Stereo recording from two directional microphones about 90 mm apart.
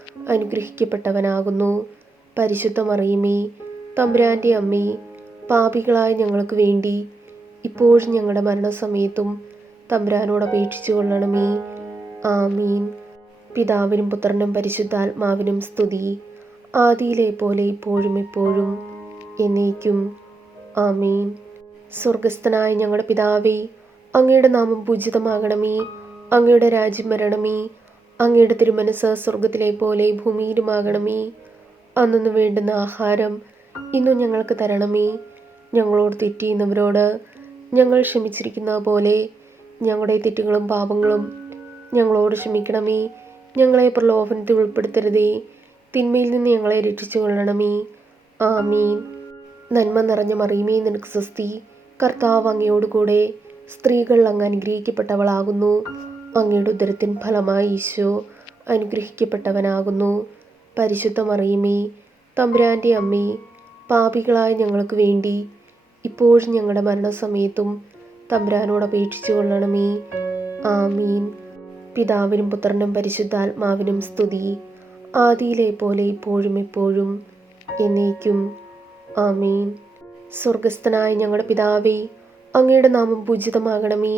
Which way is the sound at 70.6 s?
30° right (ahead or behind).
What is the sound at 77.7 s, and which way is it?
Music, 30° right (ahead or behind).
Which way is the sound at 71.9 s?
25° right (ahead or behind).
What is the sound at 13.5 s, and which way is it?
A woman's voice, 30° right (ahead or behind).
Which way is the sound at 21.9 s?
25° right (ahead or behind).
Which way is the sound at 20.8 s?
30° right (ahead or behind).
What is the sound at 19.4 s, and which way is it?
Music, 30° right (ahead or behind).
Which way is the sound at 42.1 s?
25° right (ahead or behind).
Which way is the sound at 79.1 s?
30° right (ahead or behind).